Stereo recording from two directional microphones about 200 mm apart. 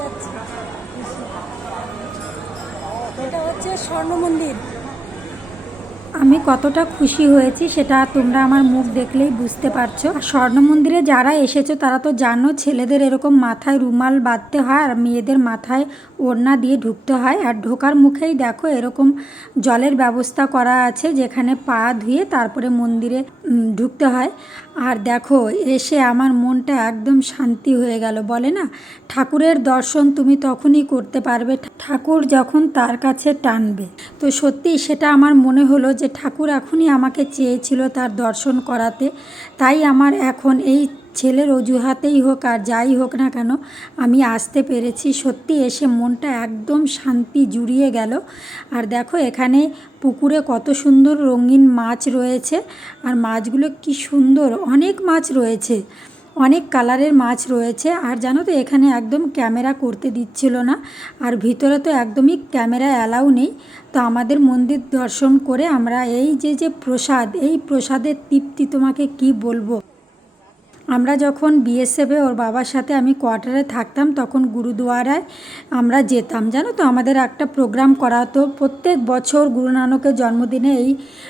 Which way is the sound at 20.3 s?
5° right (ahead or behind).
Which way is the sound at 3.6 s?
10° left (ahead or behind).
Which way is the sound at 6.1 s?
5° right (ahead or behind).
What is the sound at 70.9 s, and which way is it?
A woman's voice, centre (ahead or behind).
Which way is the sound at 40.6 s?
Centre (ahead or behind).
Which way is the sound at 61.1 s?
Centre (ahead or behind).